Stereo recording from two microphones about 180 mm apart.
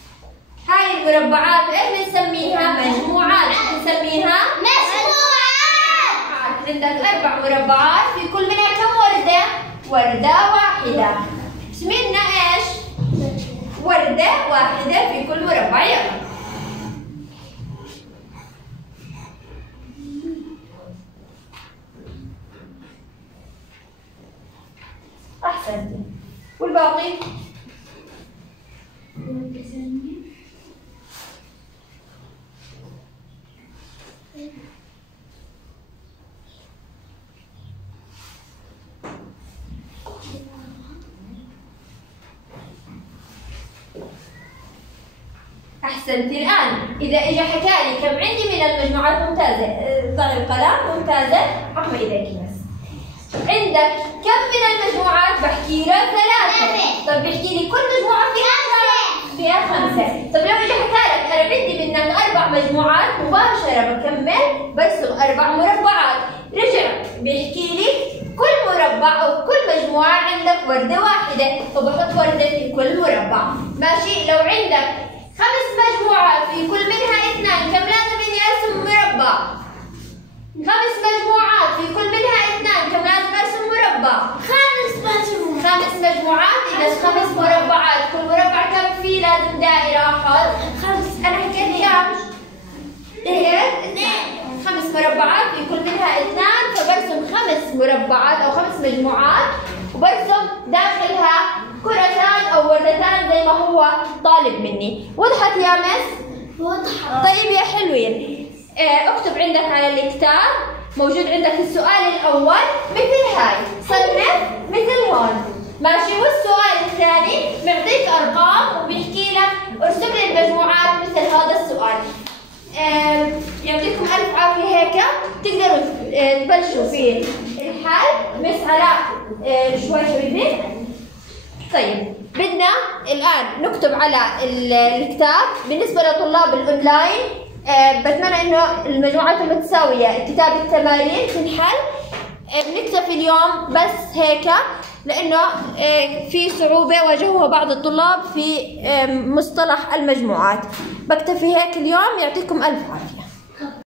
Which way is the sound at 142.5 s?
25° left (ahead or behind).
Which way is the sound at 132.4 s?
35° left (ahead or behind).